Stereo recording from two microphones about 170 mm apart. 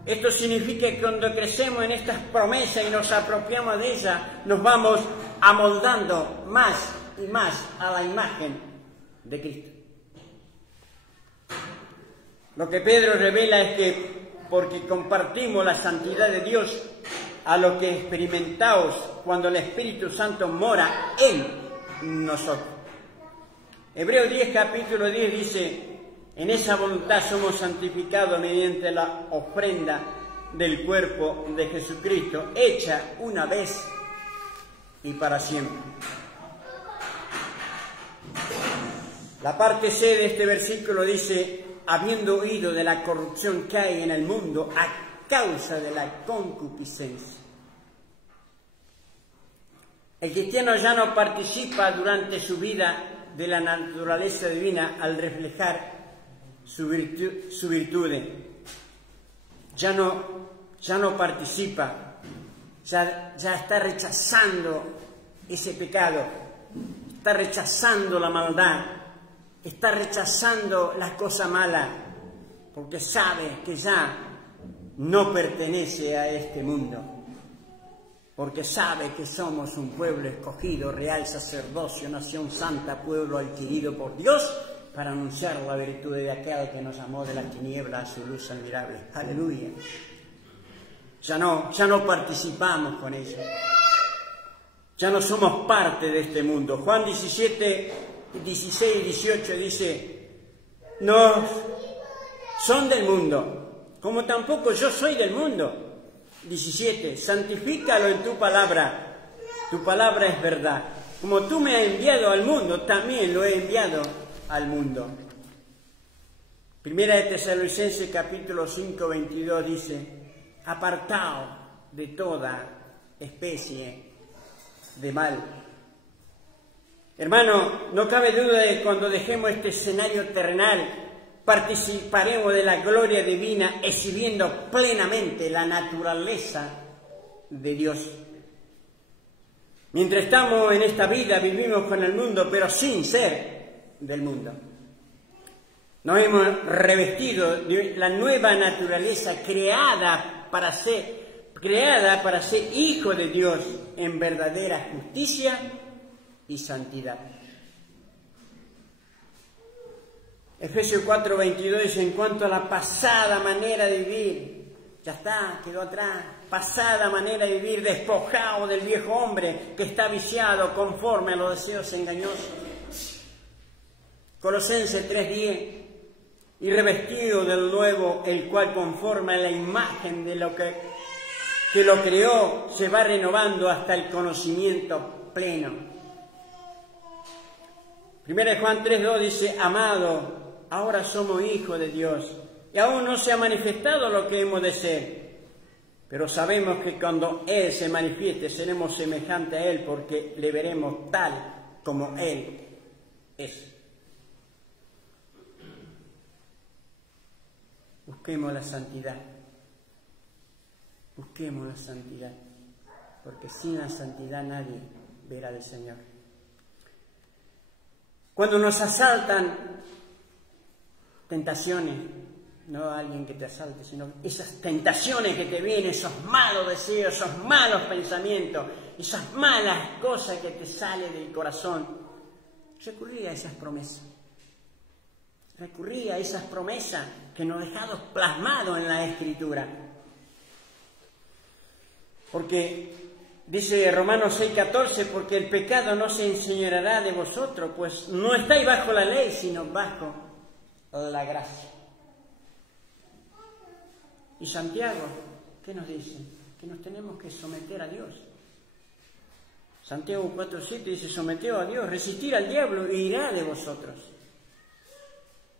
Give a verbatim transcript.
Esto significa que cuando crecemos en estas promesas y nos apropiamos de ellas, nos vamos amoldando más y más a la imagen de Cristo. Lo que Pedro revela es que porque compartimos la santidad de Dios, a lo que experimentaos cuando el Espíritu Santo mora en nosotros. Hebreos diez, capítulo diez dice: en esa voluntad somos santificados mediante la ofrenda del cuerpo de Jesucristo, hecha una vez y para siempre. La parte C de este versículo dice: habiendo oído de la corrupción que hay en el mundo a causa de la concupiscencia. El cristiano ya no participa durante su vida de la naturaleza divina al reflejar su virtud, su virtudes. Ya no, ya no participa, ya, ya está rechazando ese pecado, está rechazando la maldad, está rechazando las cosas malas, porque sabe que ya no pertenece a este mundo, porque sabe que somos un pueblo escogido, real sacerdocio, nación santa, pueblo adquirido por Dios, para anunciar la virtud de aquel que nos amó de la tiniebla a su luz admirable. Aleluya. Ya no, ya no participamos con ellos. Ya no somos parte de este mundo. Juan diecisiete, dieciséis y dieciocho dice: no son del mundo, como tampoco yo soy del mundo. diecisiete, santifícalo en tu palabra, tu palabra es verdad. Como tú me has enviado al mundo, también lo he enviado al mundo. Primera de Tesalonicenses capítulo cinco, veintidós dice: apartaos de toda especie de mal. Hermano, no cabe duda de que cuando dejemos este escenario terrenal, participaremos de la gloria divina exhibiendo plenamente la naturaleza de Dios. Mientras estamos en esta vida, vivimos con el mundo, pero sin ser del mundo. Nos hemos revestido de la nueva naturaleza creada para ser, creada para ser hijo de Dios en verdadera justicia y santidad. Efesios cuatro, veintidós dice: en cuanto a la pasada manera de vivir, ya está, quedó atrás, pasada manera de vivir, despojado del viejo hombre que está viciado conforme a los deseos engañosos. Colosenses tres, diez, y revestido del nuevo, el cual conforme a la imagen de lo que, que lo creó, se va renovando hasta el conocimiento pleno. Primera de Juan tres, dos dice: amado, ahora somos hijos de Dios, y aún no se ha manifestado lo que hemos de ser, pero sabemos que cuando Él se manifieste seremos semejantes a Él, porque le veremos tal como Él es. Busquemos la santidad, busquemos la santidad, porque sin la santidad nadie verá al Señor. Cuando nos asaltan tentaciones, no alguien que te asalte, sino esas tentaciones que te vienen, esos malos deseos, esos malos pensamientos, esas malas cosas que te salen del corazón, recurrí a esas promesas. Recurrí a esas promesas que nos dejamos plasmados en la Escritura. Porque dice Romanos seis, catorce, porque el pecado no se enseñoreará de vosotros, pues no estáis bajo la ley, sino bajo la gracia. Y Santiago, ¿qué nos dice? Que nos tenemos que someter a Dios. Santiago cuatro, siete dice: someteos a Dios, resistir al diablo y irá de vosotros.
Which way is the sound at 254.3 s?
10° right (ahead or behind).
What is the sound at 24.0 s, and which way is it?
A man's voice, 10° right (ahead or behind).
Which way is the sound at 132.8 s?
10° right (ahead or behind).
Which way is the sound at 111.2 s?
10° right (ahead or behind).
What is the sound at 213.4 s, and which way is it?
A man's voice, 15° right (ahead or behind).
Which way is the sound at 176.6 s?
10° right (ahead or behind).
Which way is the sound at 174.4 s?
15° right (ahead or behind).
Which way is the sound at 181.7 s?
10° right (ahead or behind).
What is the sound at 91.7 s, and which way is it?
A man's voice, 10° right (ahead or behind).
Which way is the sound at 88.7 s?
15° right (ahead or behind).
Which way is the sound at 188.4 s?
10° right (ahead or behind).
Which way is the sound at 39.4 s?
10° right (ahead or behind).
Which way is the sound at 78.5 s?
15° right (ahead or behind).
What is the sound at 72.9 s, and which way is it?
A man's voice, 10° right (ahead or behind).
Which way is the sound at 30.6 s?
10° right (ahead or behind).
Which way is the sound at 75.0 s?
15° right (ahead or behind).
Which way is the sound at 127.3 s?
10° right (ahead or behind).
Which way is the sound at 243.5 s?
10° right (ahead or behind).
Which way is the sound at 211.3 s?
15° right (ahead or behind).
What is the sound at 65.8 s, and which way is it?
A man's voice, 10° right (ahead or behind).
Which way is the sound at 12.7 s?
10° right (ahead or behind).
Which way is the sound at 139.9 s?
10° right (ahead or behind).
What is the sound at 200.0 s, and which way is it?
A man's voice, 10° right (ahead or behind).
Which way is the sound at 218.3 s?
15° right (ahead or behind).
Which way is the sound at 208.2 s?
10° right (ahead or behind).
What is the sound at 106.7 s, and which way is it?
A man's voice, 15° right (ahead or behind).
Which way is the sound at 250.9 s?
15° right (ahead or behind).